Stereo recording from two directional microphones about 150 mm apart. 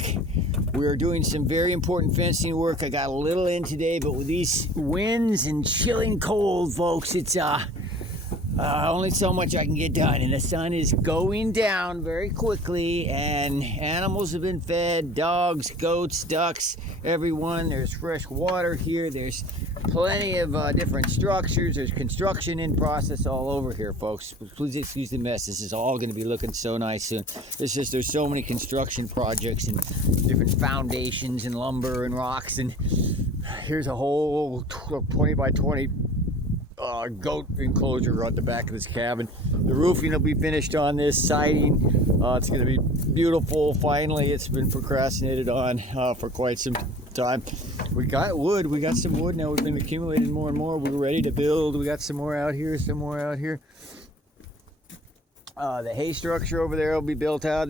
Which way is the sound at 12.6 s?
45° right (ahead or behind).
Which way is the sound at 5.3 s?
10° right (ahead or behind).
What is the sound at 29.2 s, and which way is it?
Speech, 50° right (ahead or behind).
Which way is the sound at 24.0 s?
40° right (ahead or behind).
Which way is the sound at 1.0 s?
50° right (ahead or behind).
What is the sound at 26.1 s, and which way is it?
Speech, 50° right (ahead or behind).